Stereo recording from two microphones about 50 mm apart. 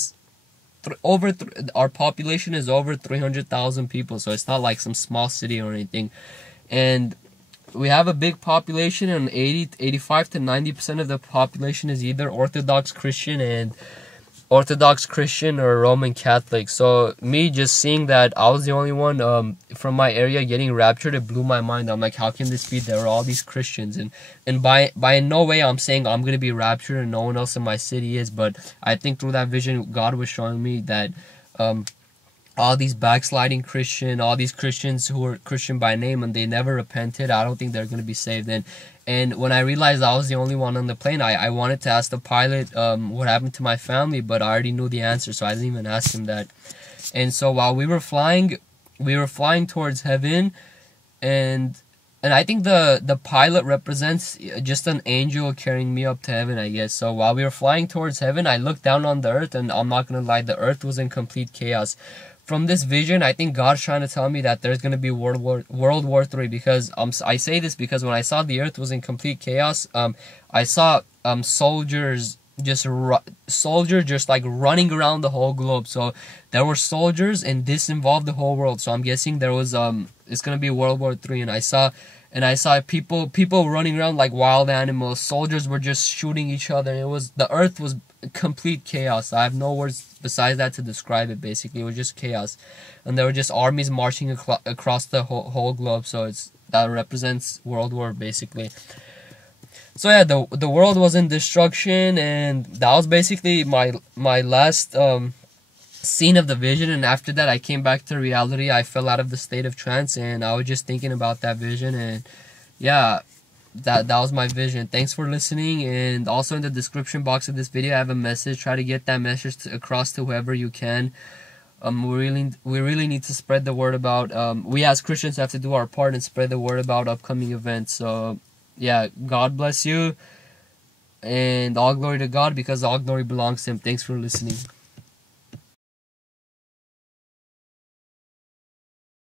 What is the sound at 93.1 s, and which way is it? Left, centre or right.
Speech, centre.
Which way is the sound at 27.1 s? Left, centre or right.
Left.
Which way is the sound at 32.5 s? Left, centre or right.
Centre.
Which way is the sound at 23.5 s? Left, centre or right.
Left.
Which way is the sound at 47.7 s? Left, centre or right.
Centre.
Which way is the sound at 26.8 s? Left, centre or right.
Centre.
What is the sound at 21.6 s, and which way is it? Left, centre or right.
Speech, left.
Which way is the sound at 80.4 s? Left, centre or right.
Left.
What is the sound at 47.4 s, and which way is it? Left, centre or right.
Speech, left.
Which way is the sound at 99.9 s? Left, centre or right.
Centre.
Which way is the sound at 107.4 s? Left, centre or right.
Centre.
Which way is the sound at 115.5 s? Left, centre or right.
Left.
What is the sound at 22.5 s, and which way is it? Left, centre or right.
Speech, centre.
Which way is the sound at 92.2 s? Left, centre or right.
Centre.